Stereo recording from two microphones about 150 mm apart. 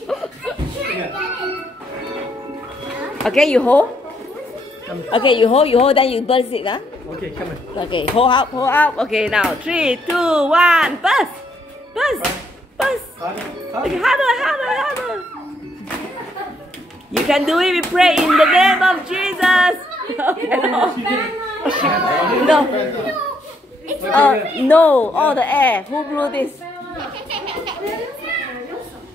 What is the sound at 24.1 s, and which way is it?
Speech, 10° left (ahead or behind).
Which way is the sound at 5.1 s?
35° left (ahead or behind).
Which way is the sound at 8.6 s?
10° left (ahead or behind).